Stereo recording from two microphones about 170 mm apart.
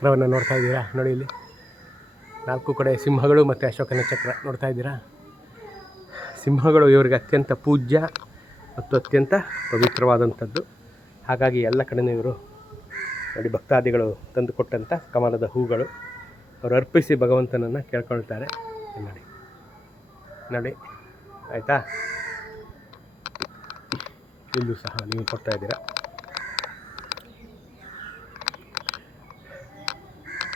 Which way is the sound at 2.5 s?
15° right (ahead or behind).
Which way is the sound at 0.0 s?
20° right (ahead or behind).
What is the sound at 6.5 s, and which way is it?
Speech, 20° right (ahead or behind).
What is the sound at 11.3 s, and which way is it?
Speech, 15° left (ahead or behind).